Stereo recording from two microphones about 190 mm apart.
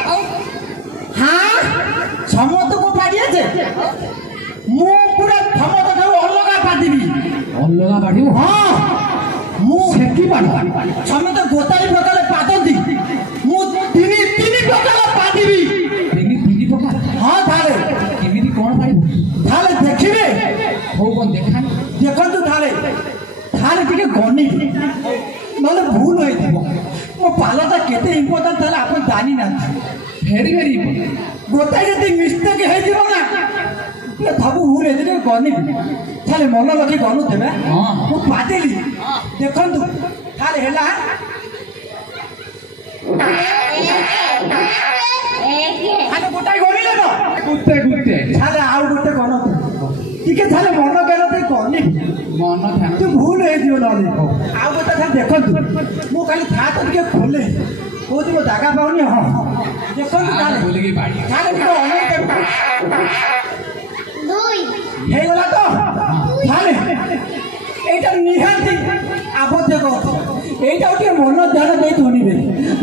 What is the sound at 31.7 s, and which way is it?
A man's voice, 45° right (ahead or behind).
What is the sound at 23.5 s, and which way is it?
A man's voice, 40° right (ahead or behind).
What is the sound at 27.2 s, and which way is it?
A man's voice, 45° right (ahead or behind).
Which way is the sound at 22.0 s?
40° right (ahead or behind).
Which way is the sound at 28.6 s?
40° right (ahead or behind).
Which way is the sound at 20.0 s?
40° right (ahead or behind).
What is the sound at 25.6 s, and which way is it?
A woman's voice, 40° right (ahead or behind).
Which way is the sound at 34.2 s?
45° right (ahead or behind).